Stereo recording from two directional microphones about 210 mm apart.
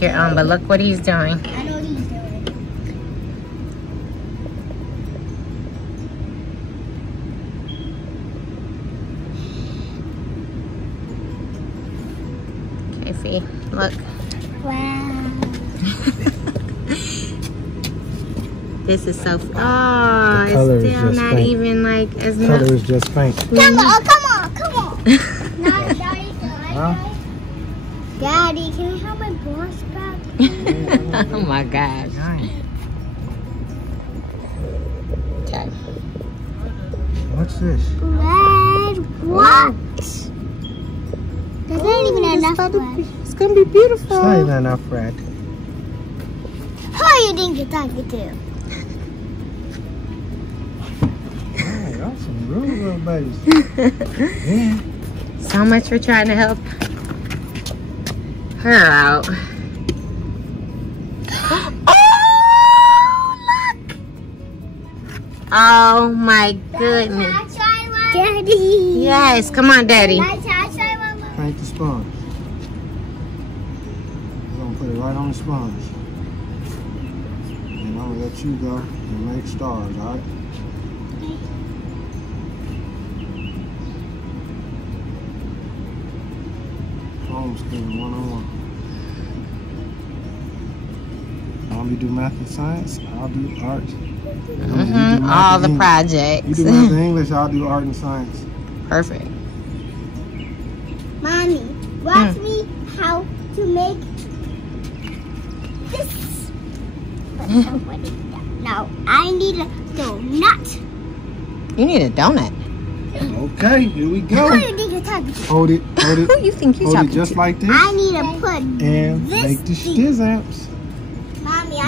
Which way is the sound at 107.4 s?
5° right (ahead or behind).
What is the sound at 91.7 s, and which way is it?
Speech, 35° right (ahead or behind).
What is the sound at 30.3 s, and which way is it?
Speech, 5° right (ahead or behind).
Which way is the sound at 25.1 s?
5° right (ahead or behind).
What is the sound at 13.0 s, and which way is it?
Vehicle, 10° right (ahead or behind).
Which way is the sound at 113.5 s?
45° right (ahead or behind).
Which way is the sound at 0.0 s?
10° right (ahead or behind).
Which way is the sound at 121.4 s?
30° left (ahead or behind).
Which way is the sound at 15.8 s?
10° left (ahead or behind).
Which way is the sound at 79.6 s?
15° right (ahead or behind).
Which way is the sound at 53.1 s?
5° right (ahead or behind).